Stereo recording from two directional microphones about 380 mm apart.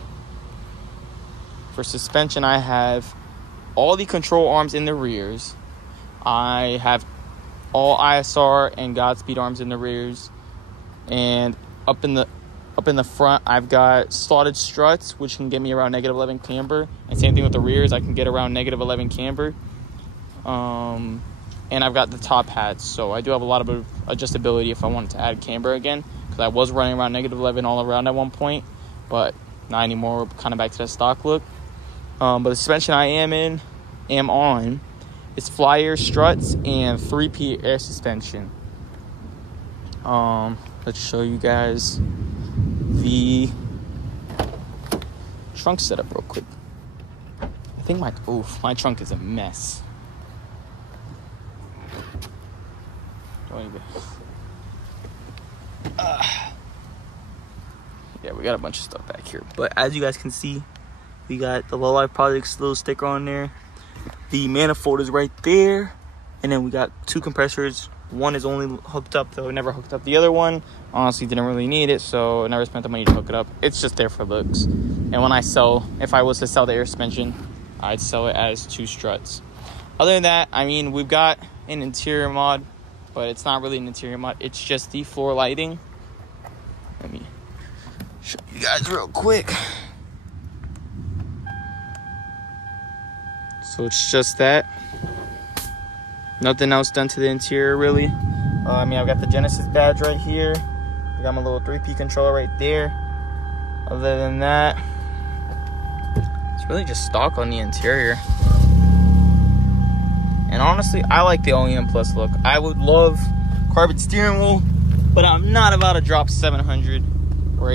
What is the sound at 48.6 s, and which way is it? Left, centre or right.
Speech, centre.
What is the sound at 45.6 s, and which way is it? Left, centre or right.
Speech, centre.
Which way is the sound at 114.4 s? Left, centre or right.
Centre.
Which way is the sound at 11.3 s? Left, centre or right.
Centre.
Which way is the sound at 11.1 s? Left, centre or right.
Right.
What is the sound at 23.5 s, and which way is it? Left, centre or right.
Speech, centre.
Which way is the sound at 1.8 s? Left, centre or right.
Centre.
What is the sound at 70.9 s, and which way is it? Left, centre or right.
Speech, centre.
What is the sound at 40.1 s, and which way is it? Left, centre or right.
Speech, right.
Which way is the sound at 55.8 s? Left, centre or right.
Right.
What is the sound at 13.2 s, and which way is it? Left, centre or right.
Speech, centre.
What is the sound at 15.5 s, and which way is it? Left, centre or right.
Speech, right.